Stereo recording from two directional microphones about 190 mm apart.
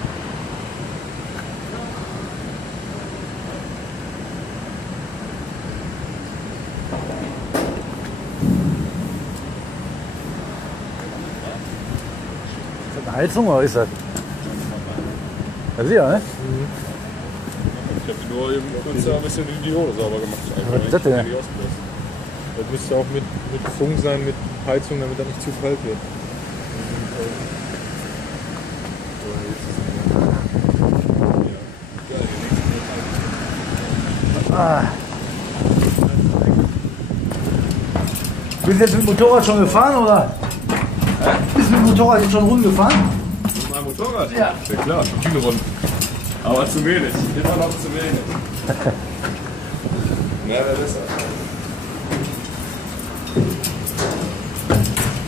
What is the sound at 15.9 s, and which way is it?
Speech, 10° right (ahead or behind).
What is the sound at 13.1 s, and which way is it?
Speech, 5° right (ahead or behind).